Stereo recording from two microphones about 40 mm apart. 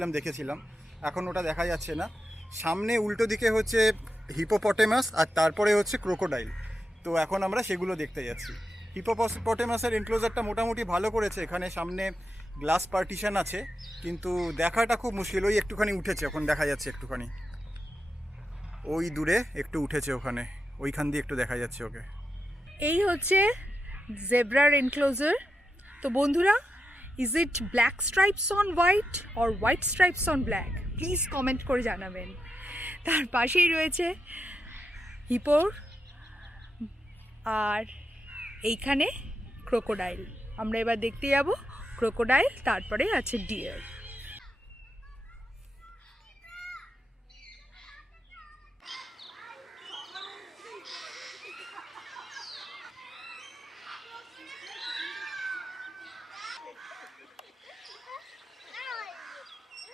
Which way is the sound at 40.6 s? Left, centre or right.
Right.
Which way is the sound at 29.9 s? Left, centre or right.
Right.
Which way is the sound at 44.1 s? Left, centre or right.
Right.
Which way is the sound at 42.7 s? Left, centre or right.
Right.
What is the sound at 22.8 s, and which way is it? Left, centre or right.
Speech, right.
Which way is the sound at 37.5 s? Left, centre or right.
Right.